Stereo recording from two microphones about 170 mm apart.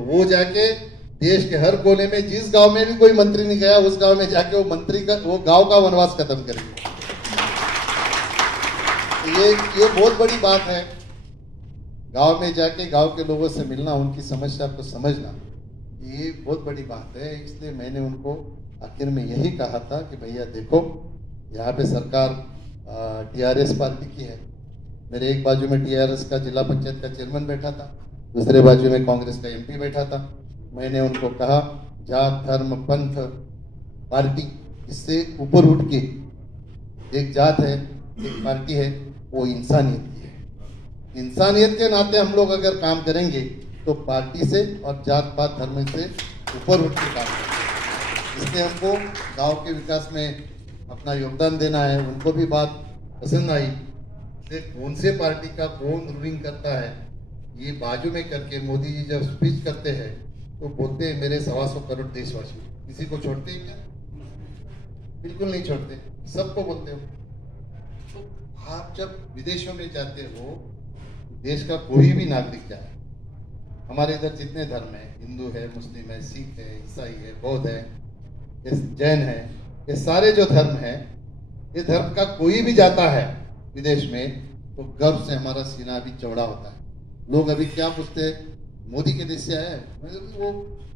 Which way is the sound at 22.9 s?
90° left.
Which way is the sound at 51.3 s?
90° left.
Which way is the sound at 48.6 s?
50° left (ahead or behind).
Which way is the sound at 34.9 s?
90° left.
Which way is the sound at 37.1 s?
90° left.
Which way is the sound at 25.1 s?
90° left.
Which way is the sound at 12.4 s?
90° left.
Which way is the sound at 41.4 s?
90° left.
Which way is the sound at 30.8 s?
90° left.